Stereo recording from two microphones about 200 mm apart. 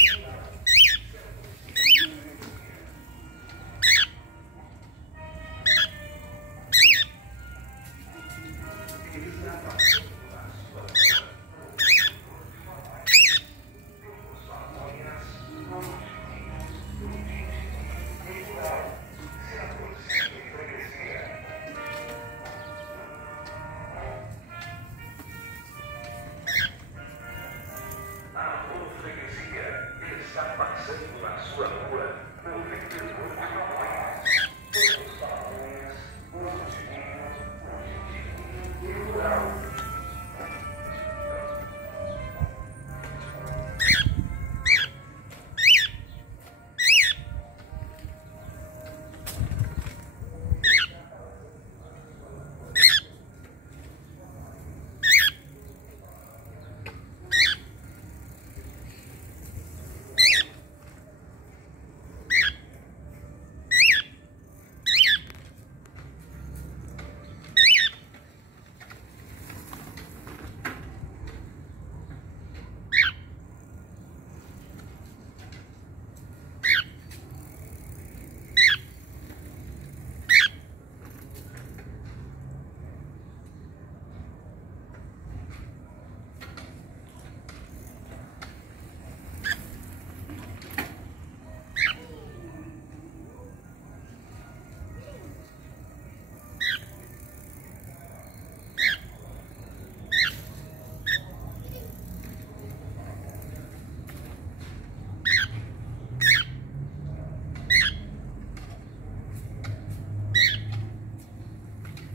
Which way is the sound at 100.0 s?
Centre (ahead or behind).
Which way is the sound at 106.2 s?
10° left (ahead or behind).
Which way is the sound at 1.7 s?
5° left (ahead or behind).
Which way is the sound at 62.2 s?
5° left (ahead or behind).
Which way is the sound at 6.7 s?
10° left (ahead or behind).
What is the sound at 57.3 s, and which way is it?
Squawk, centre (ahead or behind).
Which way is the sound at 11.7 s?
15° left (ahead or behind).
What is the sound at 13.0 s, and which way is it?
Squawk, 10° left (ahead or behind).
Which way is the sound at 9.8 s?
15° left (ahead or behind).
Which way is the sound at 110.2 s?
20° right (ahead or behind).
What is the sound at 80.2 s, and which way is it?
Squawk, 5° right (ahead or behind).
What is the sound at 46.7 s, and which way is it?
Music, 10° left (ahead or behind).